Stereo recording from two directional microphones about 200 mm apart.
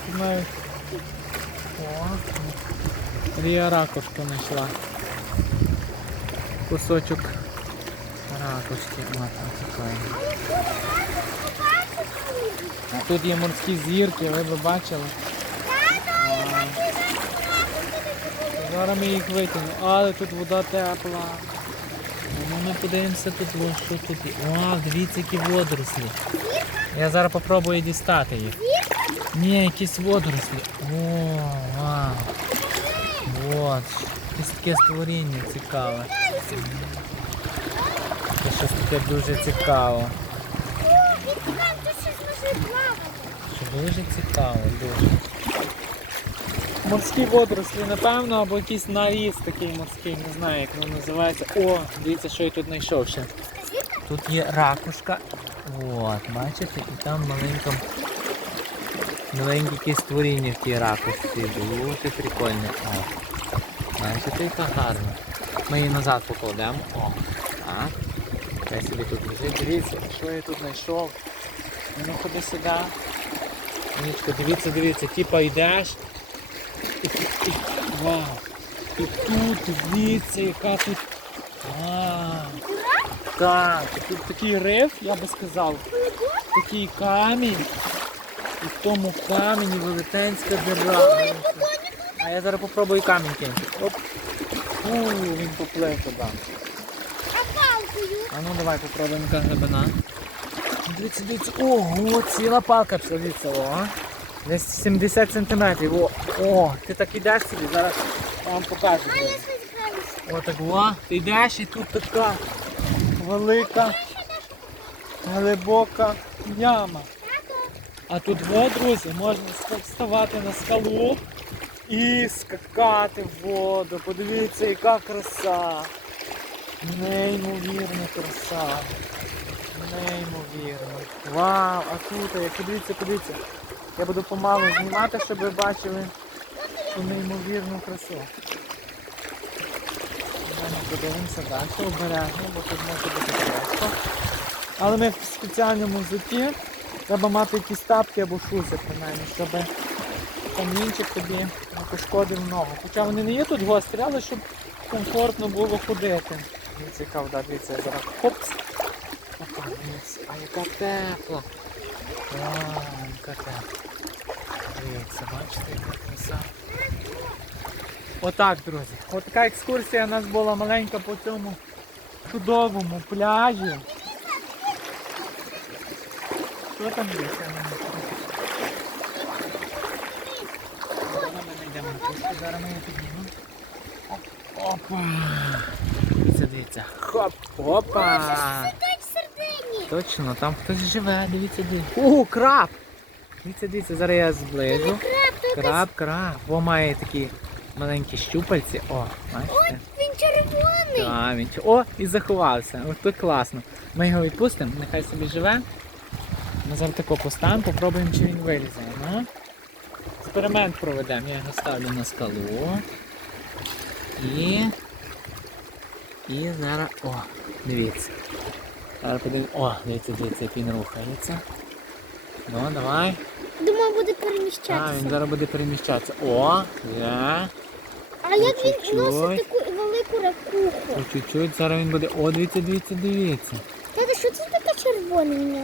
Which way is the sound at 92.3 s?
15° left (ahead or behind).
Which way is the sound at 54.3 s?
15° left (ahead or behind).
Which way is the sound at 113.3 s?
15° left (ahead or behind).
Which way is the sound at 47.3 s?
20° left (ahead or behind).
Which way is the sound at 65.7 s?
20° left (ahead or behind).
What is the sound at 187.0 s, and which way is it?
Speech, 15° left (ahead or behind).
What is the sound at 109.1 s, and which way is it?
Speech, 55° left (ahead or behind).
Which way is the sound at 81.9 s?
35° left (ahead or behind).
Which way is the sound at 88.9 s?
25° left (ahead or behind).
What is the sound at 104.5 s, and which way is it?
Speech, 10° left (ahead or behind).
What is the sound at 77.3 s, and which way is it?
Speech, 30° left (ahead or behind).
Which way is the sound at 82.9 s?
15° left (ahead or behind).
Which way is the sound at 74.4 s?
40° left (ahead or behind).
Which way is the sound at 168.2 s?
10° left (ahead or behind).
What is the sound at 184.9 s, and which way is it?
Speech, 35° left (ahead or behind).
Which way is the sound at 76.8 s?
50° left (ahead or behind).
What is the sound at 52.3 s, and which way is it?
Speech, 30° left (ahead or behind).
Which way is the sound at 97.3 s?
35° left (ahead or behind).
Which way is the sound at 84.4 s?
25° left (ahead or behind).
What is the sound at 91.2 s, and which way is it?
A child's voice, 50° left (ahead or behind).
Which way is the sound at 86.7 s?
25° left (ahead or behind).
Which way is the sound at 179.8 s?
10° right (ahead or behind).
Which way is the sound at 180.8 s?
20° right (ahead or behind).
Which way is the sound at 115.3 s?
15° left (ahead or behind).